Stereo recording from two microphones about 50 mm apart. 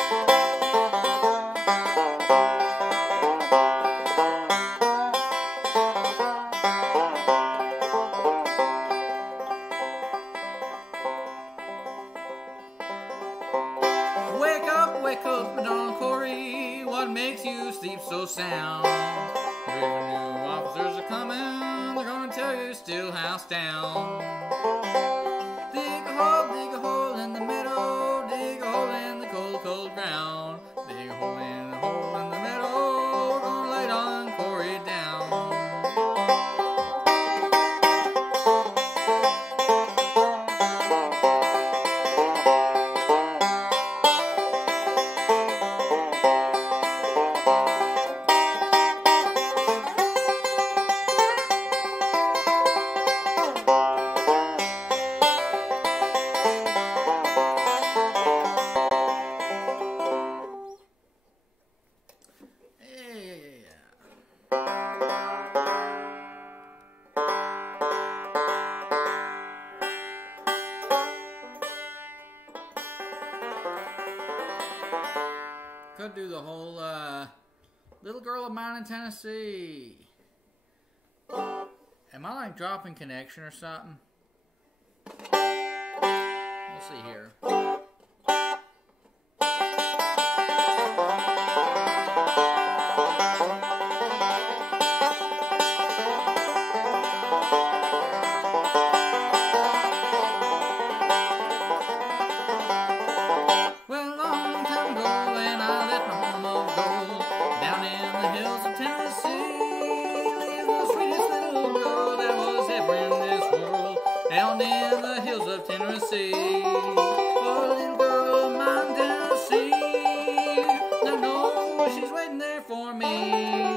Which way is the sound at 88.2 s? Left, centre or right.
Centre.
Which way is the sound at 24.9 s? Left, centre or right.
Centre.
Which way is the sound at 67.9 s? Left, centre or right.
Right.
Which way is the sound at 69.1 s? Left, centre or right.
Right.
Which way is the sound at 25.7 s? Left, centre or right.
Centre.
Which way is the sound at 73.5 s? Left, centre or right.
Right.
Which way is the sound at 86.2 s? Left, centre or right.
Right.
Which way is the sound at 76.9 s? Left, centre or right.
Centre.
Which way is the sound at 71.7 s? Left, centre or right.
Right.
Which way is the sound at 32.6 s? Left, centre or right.
Centre.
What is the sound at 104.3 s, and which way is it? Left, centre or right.
Music, centre.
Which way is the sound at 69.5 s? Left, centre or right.
Right.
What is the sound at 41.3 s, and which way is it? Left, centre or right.
Music, centre.